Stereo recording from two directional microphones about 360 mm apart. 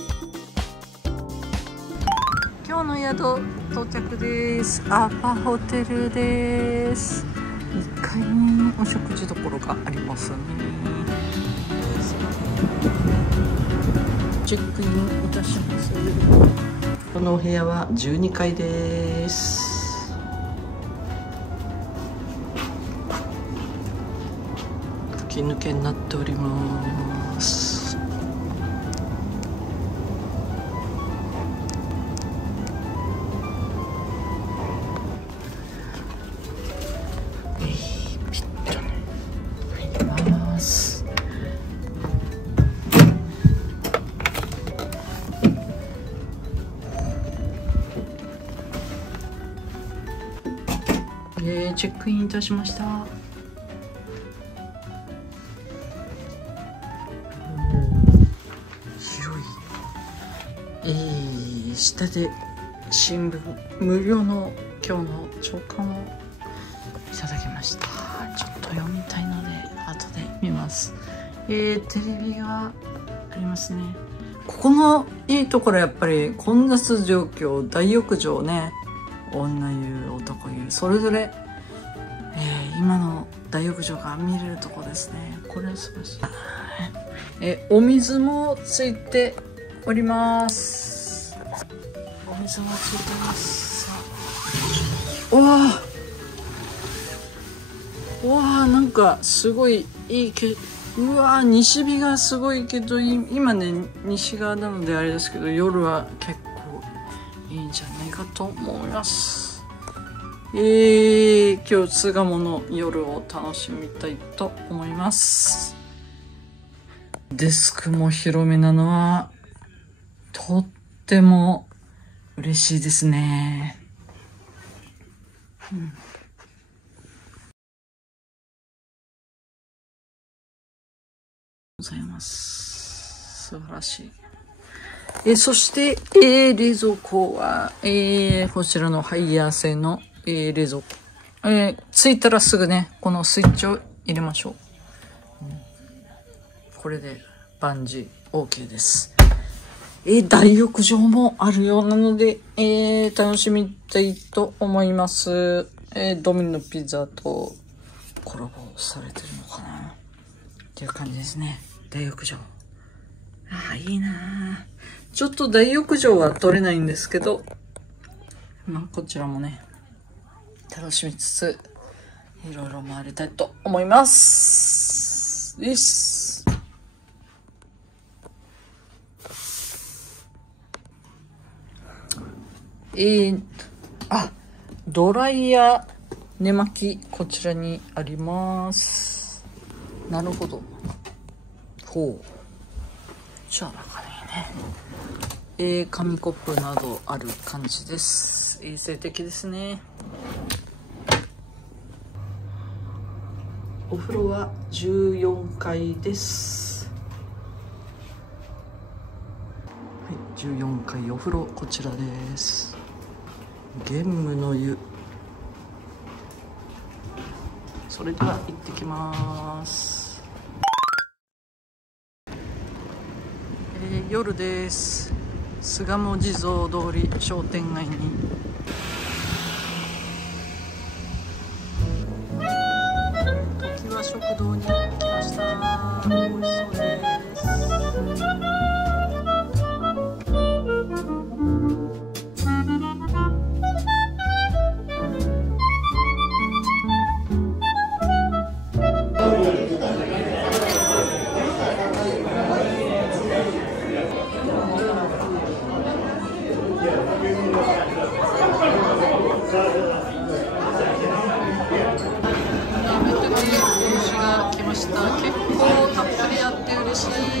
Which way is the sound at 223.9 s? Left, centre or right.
Centre.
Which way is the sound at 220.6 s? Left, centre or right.
Centre.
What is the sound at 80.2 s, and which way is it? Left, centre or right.
Music, centre.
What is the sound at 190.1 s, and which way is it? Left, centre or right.
Speech, centre.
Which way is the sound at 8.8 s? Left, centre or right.
Centre.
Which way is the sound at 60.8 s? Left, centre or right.
Centre.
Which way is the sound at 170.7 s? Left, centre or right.
Centre.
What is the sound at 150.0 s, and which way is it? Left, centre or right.
Speech, centre.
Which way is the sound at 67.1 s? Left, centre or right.
Centre.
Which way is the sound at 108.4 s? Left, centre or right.
Centre.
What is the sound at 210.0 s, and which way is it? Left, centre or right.
Speech, centre.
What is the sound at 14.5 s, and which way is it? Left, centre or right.
Music, centre.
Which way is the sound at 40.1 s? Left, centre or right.
Centre.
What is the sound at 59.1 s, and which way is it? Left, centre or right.
Music, centre.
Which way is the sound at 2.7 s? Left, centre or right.
Centre.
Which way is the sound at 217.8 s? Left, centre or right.
Centre.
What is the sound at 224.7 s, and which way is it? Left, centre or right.
Speech, centre.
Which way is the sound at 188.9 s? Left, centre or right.
Left.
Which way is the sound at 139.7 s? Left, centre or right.
Centre.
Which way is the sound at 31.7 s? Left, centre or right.
Centre.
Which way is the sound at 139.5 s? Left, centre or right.
Left.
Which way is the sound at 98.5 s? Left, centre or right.
Centre.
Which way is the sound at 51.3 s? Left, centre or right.
Centre.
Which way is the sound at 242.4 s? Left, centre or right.
Centre.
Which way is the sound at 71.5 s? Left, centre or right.
Centre.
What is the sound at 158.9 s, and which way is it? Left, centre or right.
Speech, centre.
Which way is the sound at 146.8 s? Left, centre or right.
Centre.